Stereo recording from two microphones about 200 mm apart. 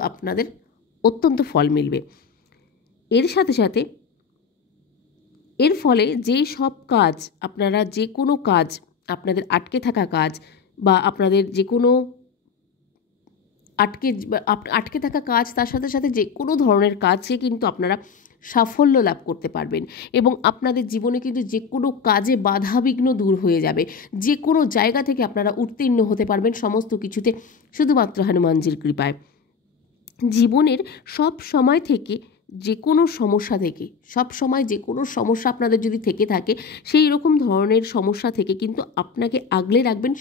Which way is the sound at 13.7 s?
50° left (ahead or behind).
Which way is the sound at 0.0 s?
50° left (ahead or behind).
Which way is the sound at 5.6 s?
50° left (ahead or behind).